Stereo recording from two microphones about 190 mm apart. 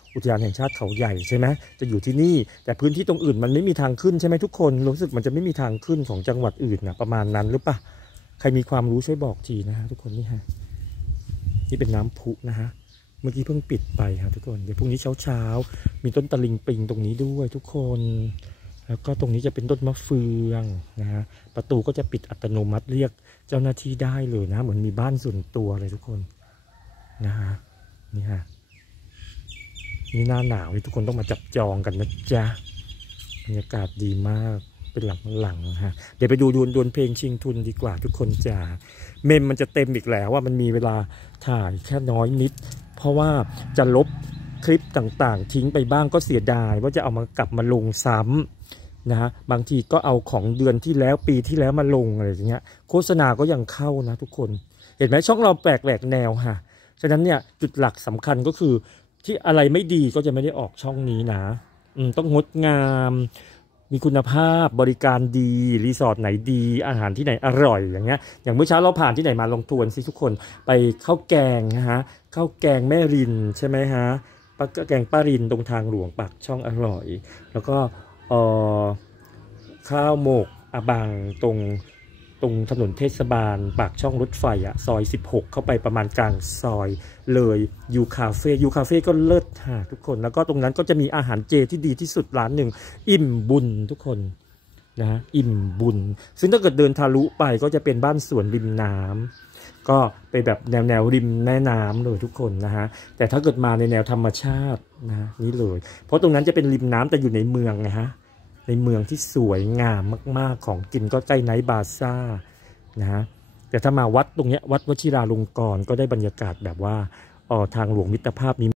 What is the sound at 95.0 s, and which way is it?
Speech, 25° left (ahead or behind).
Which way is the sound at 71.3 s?
20° left (ahead or behind).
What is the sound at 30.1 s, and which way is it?
Speech, 15° left (ahead or behind).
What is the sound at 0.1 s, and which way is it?
Speech, 20° left (ahead or behind).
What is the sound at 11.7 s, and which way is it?
Speech, 20° left (ahead or behind).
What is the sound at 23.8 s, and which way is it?
Speech, 10° left (ahead or behind).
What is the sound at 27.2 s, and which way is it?
Speech, 10° left (ahead or behind).